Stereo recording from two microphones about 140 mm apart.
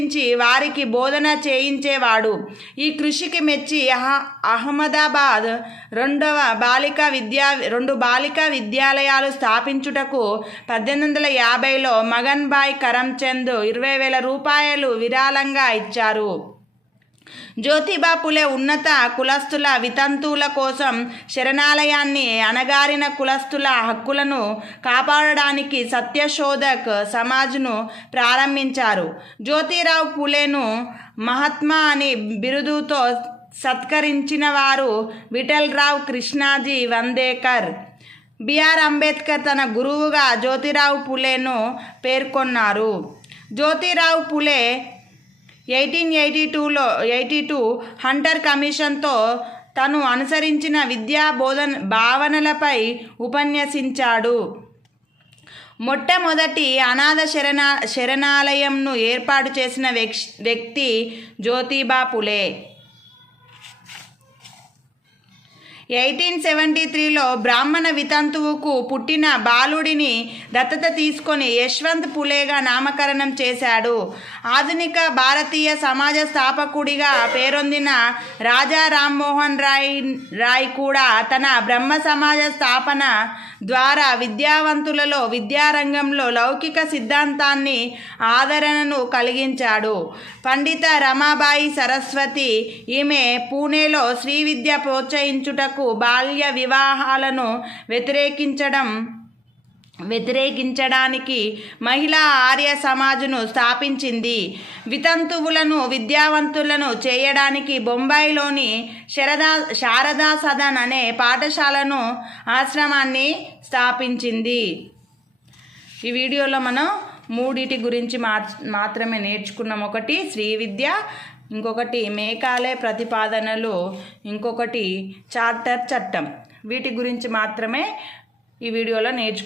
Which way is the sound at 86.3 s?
Centre (ahead or behind).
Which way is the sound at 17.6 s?
Centre (ahead or behind).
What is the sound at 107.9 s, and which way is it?
Speech, 10° right (ahead or behind).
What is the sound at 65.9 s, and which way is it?
A woman's voice, 5° left (ahead or behind).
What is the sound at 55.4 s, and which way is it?
A man's voice, 5° left (ahead or behind).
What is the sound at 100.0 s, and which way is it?
A woman's voice, 10° right (ahead or behind).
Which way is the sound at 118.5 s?
20° right (ahead or behind).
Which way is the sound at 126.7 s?
15° right (ahead or behind).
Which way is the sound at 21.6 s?
5° right (ahead or behind).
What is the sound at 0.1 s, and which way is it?
A woman's voice, 5° right (ahead or behind).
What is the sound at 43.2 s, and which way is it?
A man's voice, 5° left (ahead or behind).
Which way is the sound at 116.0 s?
Centre (ahead or behind).